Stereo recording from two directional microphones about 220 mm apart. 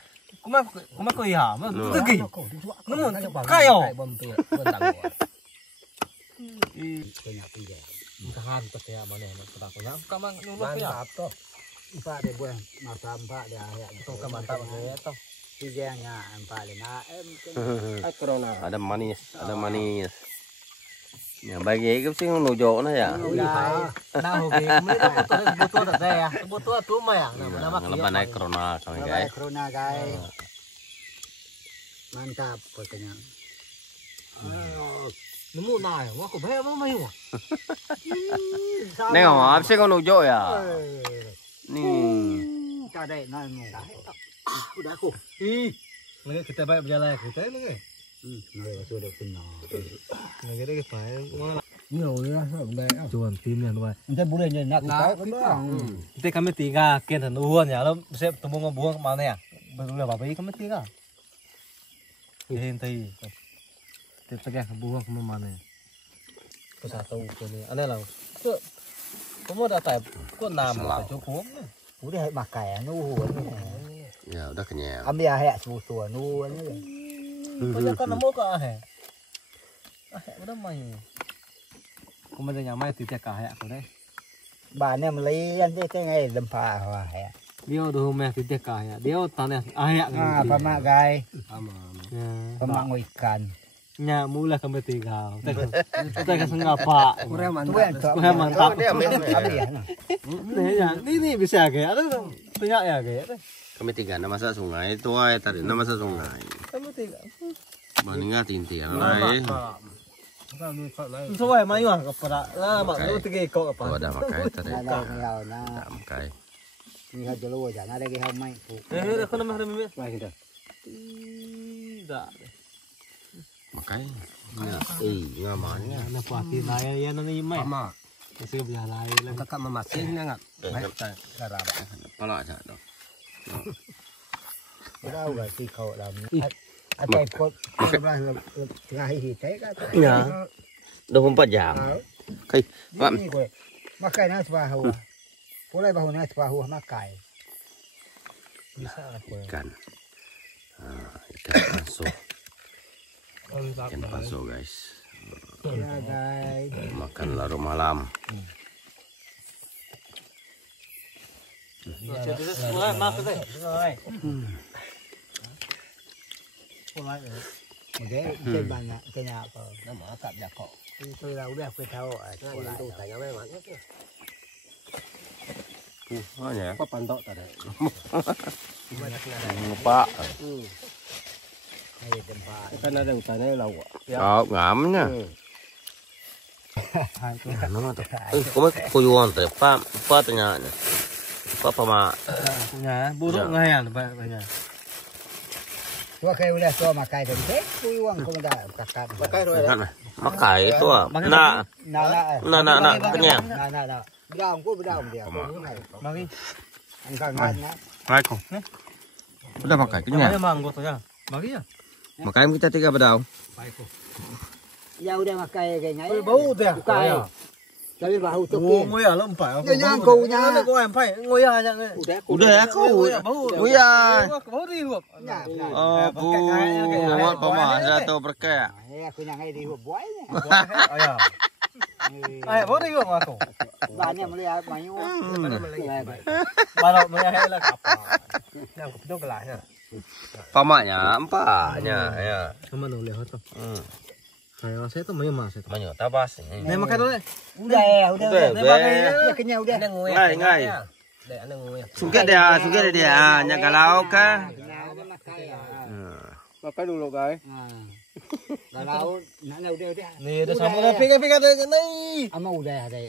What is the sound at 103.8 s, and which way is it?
Speech, 15° right (ahead or behind).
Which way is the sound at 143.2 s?
50° right (ahead or behind).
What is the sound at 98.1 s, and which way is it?
Speech, 20° left (ahead or behind).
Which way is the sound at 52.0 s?
70° left (ahead or behind).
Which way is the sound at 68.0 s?
Centre (ahead or behind).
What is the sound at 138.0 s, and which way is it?
Speech, 55° right (ahead or behind).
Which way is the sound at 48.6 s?
25° right (ahead or behind).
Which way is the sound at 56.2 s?
5° left (ahead or behind).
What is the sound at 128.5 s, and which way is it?
Speech, 20° left (ahead or behind).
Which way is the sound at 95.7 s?
10° right (ahead or behind).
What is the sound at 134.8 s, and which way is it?
Speech, 15° right (ahead or behind).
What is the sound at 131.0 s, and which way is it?
Speech, centre (ahead or behind).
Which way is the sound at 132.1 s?
15° right (ahead or behind).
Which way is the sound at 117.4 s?
30° right (ahead or behind).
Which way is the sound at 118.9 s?
5° right (ahead or behind).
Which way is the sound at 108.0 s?
20° right (ahead or behind).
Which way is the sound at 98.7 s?
10° right (ahead or behind).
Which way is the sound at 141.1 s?
40° right (ahead or behind).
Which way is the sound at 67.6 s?
20° left (ahead or behind).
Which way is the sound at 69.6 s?
20° left (ahead or behind).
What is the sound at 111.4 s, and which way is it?
Speech, 20° left (ahead or behind).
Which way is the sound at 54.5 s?
45° right (ahead or behind).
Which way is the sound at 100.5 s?
20° left (ahead or behind).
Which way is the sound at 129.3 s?
5° right (ahead or behind).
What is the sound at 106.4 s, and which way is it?
Speech, centre (ahead or behind).